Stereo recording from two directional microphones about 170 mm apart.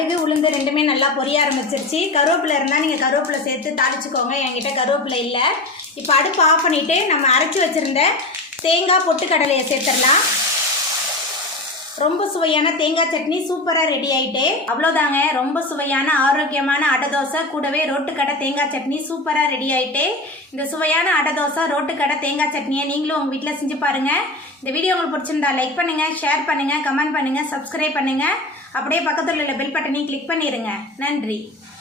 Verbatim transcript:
இது உளுந்து ரெண்டுமே நல்லா பொரிய ஆரம்பிச்சிருச்சு. கருவேப்பிலை இருந்தால் நீங்கள் கருவேப்பிலை சேர்த்து தாளிச்சுக்கோங்க. என்கிட்ட கருவேப்பிலை இல்லை. இப்போ அடுப்பு ஆஃப் பண்ணிவிட்டு நம்ம அரைச்சி வச்சுருந்த தேங்காய் பொட்டுக்கடலையை சேர்த்துடலாம். ரொம்ப சுவையான தேங்காய் சட்னி சூப்பராக ரெடி ஆகிட்டு. அவ்வளோதாங்க, ரொம்ப சுவையான ஆரோக்கியமான அடை தோசை கூடவே ரோட்டுக்கடை தேங்காய் சட்னி சூப்பராக ரெடி ஆகிட்டு. இந்த சுவையான அடை தோசை ரோட்டுக்கடை தேங்காய் சட்னியை நீங்களும் உங்கள் வீட்டில் செஞ்சு பாருங்கள். இந்த வீடியோ உங்களுக்கு பிடிச்சிருந்தா லைக் பண்ணுங்கள், ஷேர் பண்ணுங்கள், கமெண்ட் பண்ணுங்கள், சப்ஸ்கிரைப் பண்ணுங்கள். அப்படியே பக்கத்தில் உள்ள பெல் பட்டனையும் கிளிக் பண்ணிடுங்க. நன்றி.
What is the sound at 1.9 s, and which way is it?
A woman's voice, 45° left (ahead or behind).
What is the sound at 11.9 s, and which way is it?
A woman's voice, 30° left (ahead or behind).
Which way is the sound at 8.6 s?
35° left (ahead or behind).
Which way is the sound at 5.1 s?
30° left (ahead or behind).